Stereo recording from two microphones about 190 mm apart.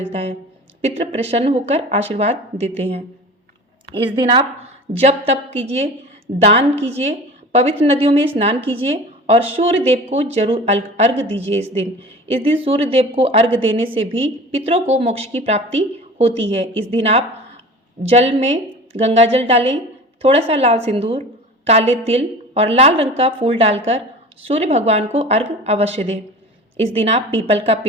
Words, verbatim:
मिलता है। पितृ प्रसन्न होकर आशीर्वाद देते हैं। इस दिन आप जप तप कीजिए, दान कीजिए, पवित्र नदियों में स्नान कीजिए और सूर्य देव को जरूर अर्घ दीजिए। इस दिन इस दिन सूर्य देव को अर्घ देने से भी पितरों को मोक्ष की प्राप्ति होती है। इस दिन आप जल में गंगा जल डालें, थोड़ा सा लाल सिंदूर, काले तिल और लाल रंग का फूल डालकर सूर्य भगवान को अर्घ अवश्य दें। इस दिन आप पीपल का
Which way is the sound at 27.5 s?
30° right (ahead or behind).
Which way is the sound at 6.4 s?
35° right (ahead or behind).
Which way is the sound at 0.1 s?
35° right (ahead or behind).